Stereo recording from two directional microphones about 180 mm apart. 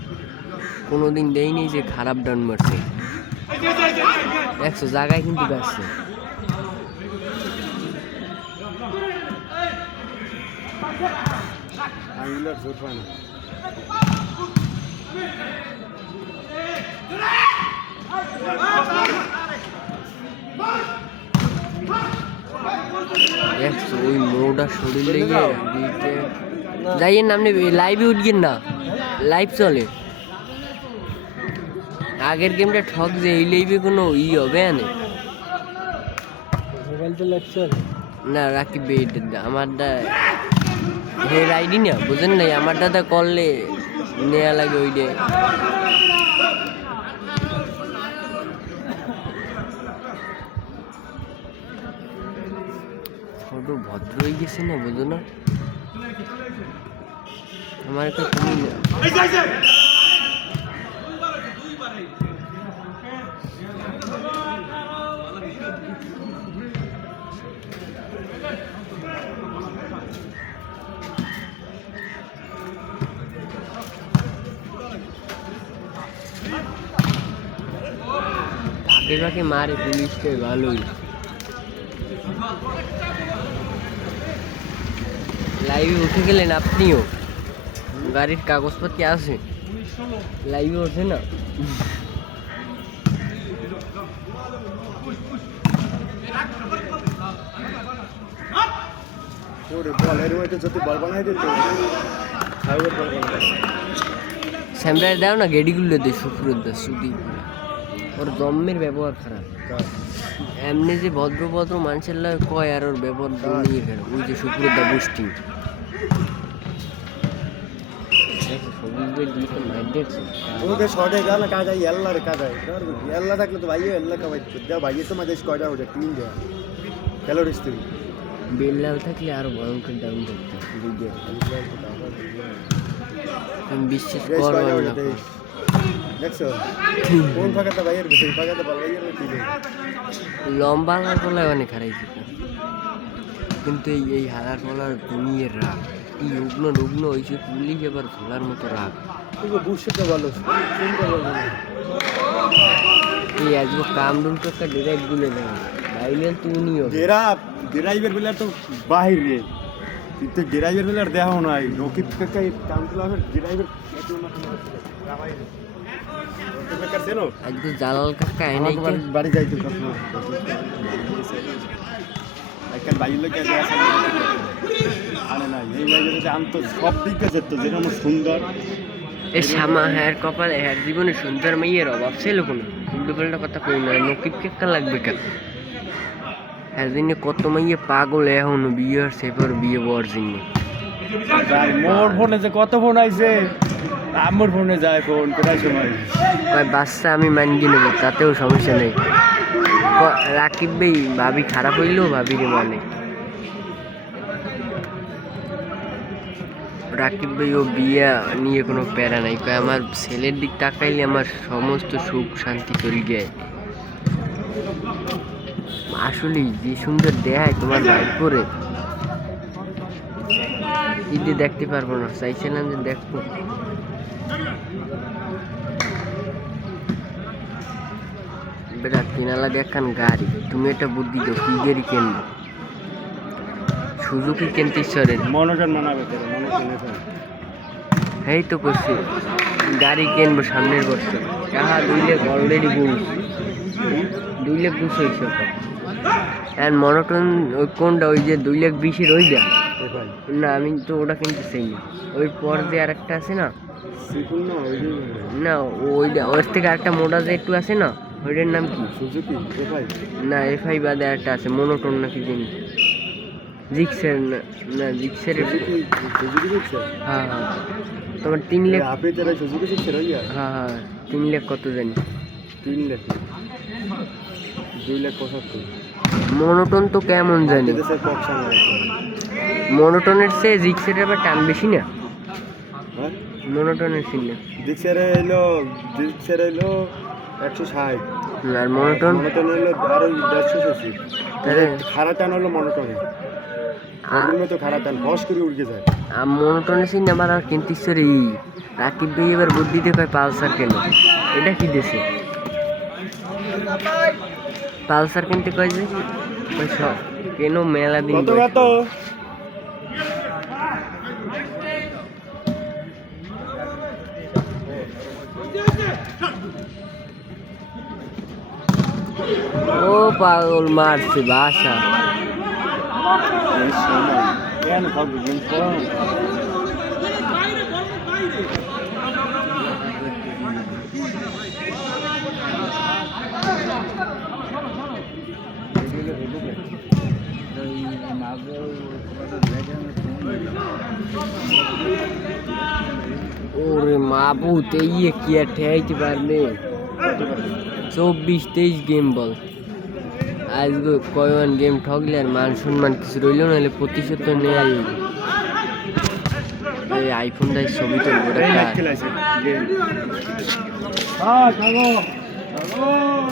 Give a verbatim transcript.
কোনোদিন দেয়নি যে খারাপ ডান মারছে, একশো জায়গায় কিন্তু গাছছে। একশো ওই মোটা শরীর লেগে যাইয়ের নাম নেবে, লাইভে উঠবেন না, লাইভ চলে। আগের গেমটা ঠক যে এই লাইভে কোনো ই হবে না, না রাকিব আমারটা হের আইডি না বুঝেন নাই, আমার দাদা করলে নেওয়া লাগে ওইটা। ছোট ভদ্র হয়ে গেছে না বুঝো না, আমার একটা তুমি না তাকে মারে পুলিশকে ভালোই। লাইভে উঠে গেলেন আপনিও, গাড়ির কাগজপত্র আছে, লাইভে ওঠে না। স্যামরাই দাও না গেডিগুলো দে, শুক্রের দা সুদি ওর জম্মের ব্যবহার খারাপ। এমনি যে ভদ্র ভদ্র মানুষের লাগে কয় আর ওর ব্যবহার নিয়ে ফের ওই যে শুক্রের দা বুস্টিং বেল্লাল থাকলে আরো ভয়ঙ্কর ডাউন করতে বিশ্বাস করো না। লম্বা হালার পলায় অনেক হারাইছি, কিন্তু এই এই হালার পলার দুনিয়ার রাগ কি রুগ্ন রুগ্ন হয়েছে, পুলিশ এবার ঝোলার মতো রাগ। এই আজকে কামরুল তো একটা ডিরেক্ট গুলে নেই বাইলেন তুমি ড্রাইভার বেলার তো বাহির রে, কিন্তু ড্রাইভার বেলার দেখাও নাই রকিব কাকা কামরুল ড্রাইভার একদম জালাল কাকা এনে বাড়ি যাইতো একটা বাইলে কে আছে আরে না এই বাইলে আনতো সব দিক আছে তো যেরকম সুন্দর এই শামা হেয়ার কপাল হেয়ার জীবনে সুন্দর মেয়ের অভাব ছিল কোনো, উল্টো পাল্টা কথা কই না, নকিব কাকা লাগবে কেন? একদিনে কত মাইয়ে পাগল এখন বিয়ে সেপর বিয়ে বর জন্য মোর ফোনে যে কত ফোন আইছে আমার ফোনে যায় ফোন কোথায় সময় ভাই বাচ্চা আমি মানিয়ে নেবো তাতেও সমস্যা নেই রাকিব ভাই ভাবি খারাপ হইলেও ভাবি রে মানে রাকিব ভাই ও বিয়ে নিয়ে কোনো প্যারা নাই আমার ছেলের দিক তাকাইলে আমার সমস্ত সুখ শান্তি চলে যায় আসলেই যে সুন্দর দেখায় তোমার লাইফ করে ঈদে দেখতে পারবো না চাইছিলাম যে দেখবো বেটা কিনালা দেখান গাড়ি তুমি একটা বুদ্ধি দাও কি গাড়ি কিনবো সুজুকি কিনতে ইচ্ছরে মনোজন মানাবে এই তো করছি গাড়ি কিনবো সামনের বছর যাহা দুই লাখ অলরেডি বুঝ দুই লাখ বুঝ হয়েছে আর মনোটন ওই কোনটা ওই যে দুই লাখ বিশের ওইটা না আমি তো ওটা কিনতে চাই না ওই পর যে আর একটা আছে না না ওইটা ওর থেকে আরেকটা মোটা যে একটু আছে না ওইটার নাম কি সুজুকি এফআই না এফআই বাদে একটা আছে মনোটন নাকি জানি জিক্সের না না জিক্সের সুজুকি জিক্সের হ্যাঁ হ্যাঁ তোমার তিন লাখ আপনি তারা সুজুকি জিক্সের হইয়া হ্যাঁ হ্যাঁ তিন লাখ কত জানি তিন লাখ দুই লাখ পঁচাত্তর মনোটন তো কেমন জানি মনোটনের সে জিক্সের আবার টান বেশি না মনোটনের সিন না জিক্সের হইলো জিক্সের হইলো একশো ষাট আর মনোটন মনোটন হইলো আরো দেড়শো ষাট তাহলে খারাপ টান হলো মনোটনে আর তো খারাপ টান বস করে উড়ে যায় আর মনোটনের সিন আমার আর কিনতে সরি রাকিব ভাই এবার বুদ্ধি দিয়ে কয় পালসার কেন এটা কি দেশে পালসার কিনতে কয় যে কয় সব কেন মেলা দিন কত কত ও পাগল মারছে বাসা ওরে মাবুত এই কি আর ঠেকাইতে পারবে চব্বিশ তেইশ গেম বল আজকে কয়ন গেম ঠকলে আর মান সম্মান কিছু রইল নাহলে প্রতিশোধ তো নেই এই আইফোনটাই ছবি তো গোটা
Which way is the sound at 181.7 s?
5° left (ahead or behind).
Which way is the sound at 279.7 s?
15° left (ahead or behind).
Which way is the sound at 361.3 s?
15° right (ahead or behind).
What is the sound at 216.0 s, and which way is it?
Speech, 15° left (ahead or behind).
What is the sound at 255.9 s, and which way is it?
Speech, 20° left (ahead or behind).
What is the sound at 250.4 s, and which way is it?
A man's voice, 5° right (ahead or behind).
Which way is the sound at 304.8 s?
10° left (ahead or behind).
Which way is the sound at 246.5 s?
10° left (ahead or behind).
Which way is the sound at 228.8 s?
15° left (ahead or behind).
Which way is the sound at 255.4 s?
5° right (ahead or behind).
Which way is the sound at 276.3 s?
15° left (ahead or behind).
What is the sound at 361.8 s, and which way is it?
Speech, 35° right (ahead or behind).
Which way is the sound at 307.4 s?
5° right (ahead or behind).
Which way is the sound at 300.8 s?
20° left (ahead or behind).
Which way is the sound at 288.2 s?
15° left (ahead or behind).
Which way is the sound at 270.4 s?
5° right (ahead or behind).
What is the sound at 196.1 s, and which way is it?
Speech, 15° left (ahead or behind).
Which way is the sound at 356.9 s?
10° left (ahead or behind).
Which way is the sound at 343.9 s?
35° left (ahead or behind).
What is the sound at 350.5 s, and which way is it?
A man's voice, 25° left (ahead or behind).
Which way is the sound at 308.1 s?
40° right (ahead or behind).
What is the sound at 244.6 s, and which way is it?
A man's voice, 10° right (ahead or behind).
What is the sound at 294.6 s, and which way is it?
Speech, 35° right (ahead or behind).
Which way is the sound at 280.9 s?
5° right (ahead or behind).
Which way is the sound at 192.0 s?
30° right (ahead or behind).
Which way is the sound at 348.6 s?
25° left (ahead or behind).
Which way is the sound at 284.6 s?
40° right (ahead or behind).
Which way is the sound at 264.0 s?
Centre (ahead or behind).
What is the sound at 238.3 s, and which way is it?
Speech, 10° left (ahead or behind).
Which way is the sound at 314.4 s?
15° left (ahead or behind).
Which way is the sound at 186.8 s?
15° left (ahead or behind).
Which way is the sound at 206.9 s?
15° left (ahead or behind).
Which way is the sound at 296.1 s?
20° left (ahead or behind).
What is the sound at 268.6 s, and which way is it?
Speech, 40° right (ahead or behind).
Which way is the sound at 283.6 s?
10° right (ahead or behind).